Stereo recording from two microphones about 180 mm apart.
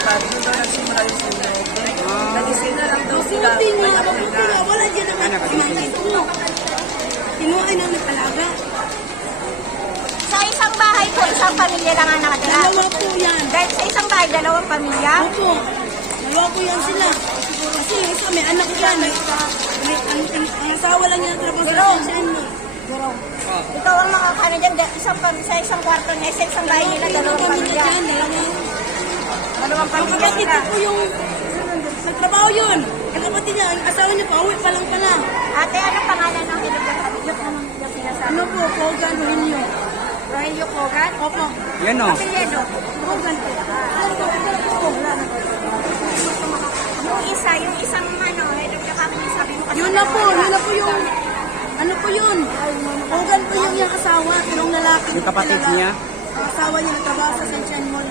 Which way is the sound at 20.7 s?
30° left (ahead or behind).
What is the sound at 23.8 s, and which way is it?
A woman's voice, 20° left (ahead or behind).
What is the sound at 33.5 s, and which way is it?
Speech, 40° left (ahead or behind).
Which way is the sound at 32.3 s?
30° left (ahead or behind).